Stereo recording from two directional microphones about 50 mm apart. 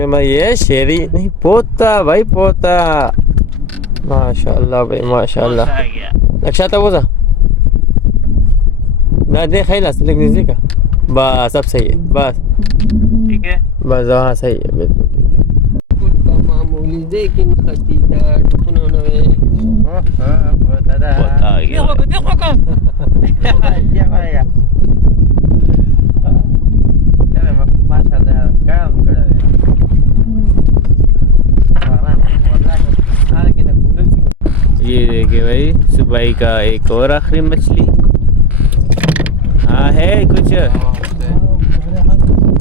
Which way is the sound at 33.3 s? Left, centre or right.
Right.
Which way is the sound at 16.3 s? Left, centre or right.
Right.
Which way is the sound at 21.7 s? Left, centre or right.
Right.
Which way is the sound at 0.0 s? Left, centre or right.
Left.